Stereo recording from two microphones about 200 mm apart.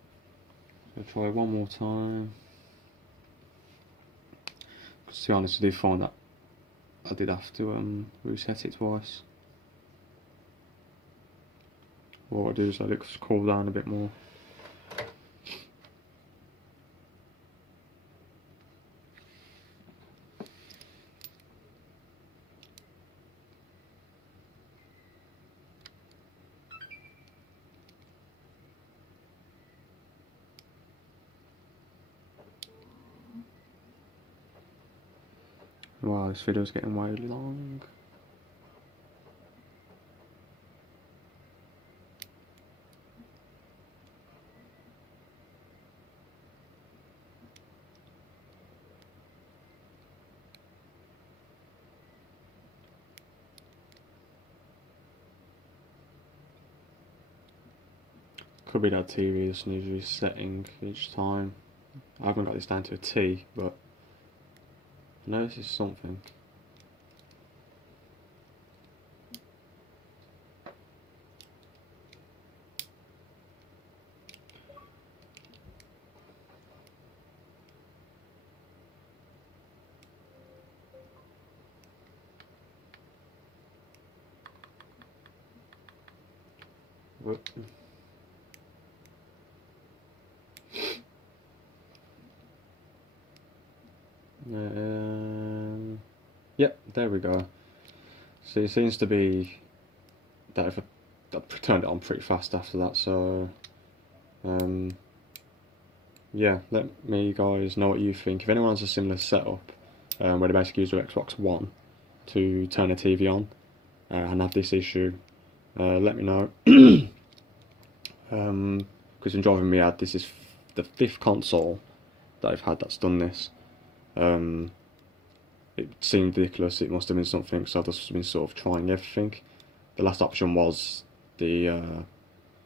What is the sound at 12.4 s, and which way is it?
Speech, 40° right (ahead or behind).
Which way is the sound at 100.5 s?
35° right (ahead or behind).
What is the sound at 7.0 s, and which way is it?
Speech, 40° right (ahead or behind).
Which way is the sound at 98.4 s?
35° right (ahead or behind).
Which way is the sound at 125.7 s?
35° right (ahead or behind).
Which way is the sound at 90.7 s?
40° right (ahead or behind).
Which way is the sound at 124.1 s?
35° right (ahead or behind).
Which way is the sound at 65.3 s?
40° right (ahead or behind).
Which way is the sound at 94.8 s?
40° right (ahead or behind).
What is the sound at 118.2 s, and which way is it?
Speech, 40° right (ahead or behind).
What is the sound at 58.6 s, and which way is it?
Speech, 40° right (ahead or behind).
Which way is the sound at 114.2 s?
30° right (ahead or behind).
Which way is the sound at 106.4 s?
35° right (ahead or behind).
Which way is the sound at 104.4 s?
35° right (ahead or behind).